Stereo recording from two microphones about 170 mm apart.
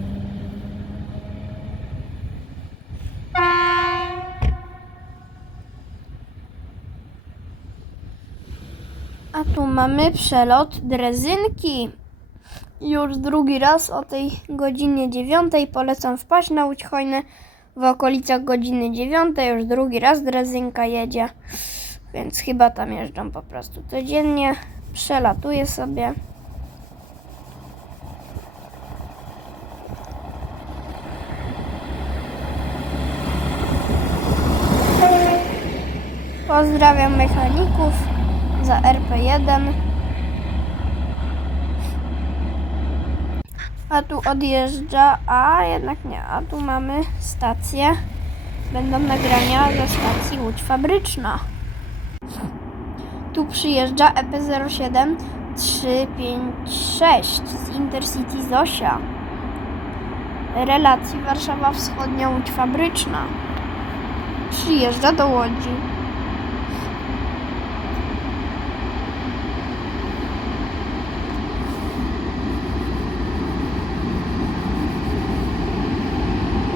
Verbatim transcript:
A tu mamy przelot Drezynki. Już drugi raz o tej godzinie dziewiątej polecam wpaść na Łódź Hojny. W okolicach godziny dziewiątej już drugi raz Drezynka jedzie. Więc chyba tam jeżdżą po prostu codziennie. Przelatuję sobie. Pozdrawiam mechaników za R P jeden. A tu odjeżdża, a jednak nie, a tu mamy stację. Będą nagrania ze stacji Łódź Fabryczna. Tu przyjeżdża E P zero siedem trzy pięć sześć z Intercity Zosia. Relacji Warszawa Wschodnia Łódź Fabryczna. Przyjeżdża do Łodzi.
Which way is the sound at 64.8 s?
15° right (ahead or behind).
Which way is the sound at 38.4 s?
Centre (ahead or behind).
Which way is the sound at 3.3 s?
5° left (ahead or behind).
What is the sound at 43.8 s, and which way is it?
A woman's voice, 15° right (ahead or behind).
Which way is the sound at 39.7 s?
5° left (ahead or behind).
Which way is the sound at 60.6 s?
10° right (ahead or behind).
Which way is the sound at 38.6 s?
15° right (ahead or behind).